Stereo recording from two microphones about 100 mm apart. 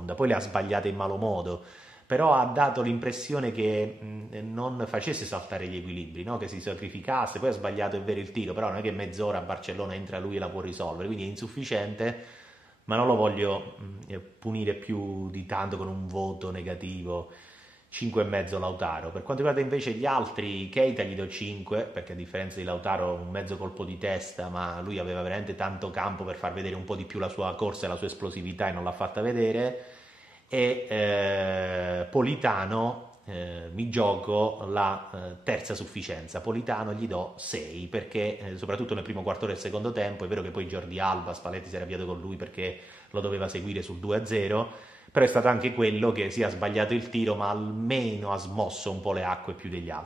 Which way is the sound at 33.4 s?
15° right (ahead or behind).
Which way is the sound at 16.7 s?
15° right (ahead or behind).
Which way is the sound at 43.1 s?
15° right (ahead or behind).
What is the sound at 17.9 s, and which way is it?
A man's voice, 15° right (ahead or behind).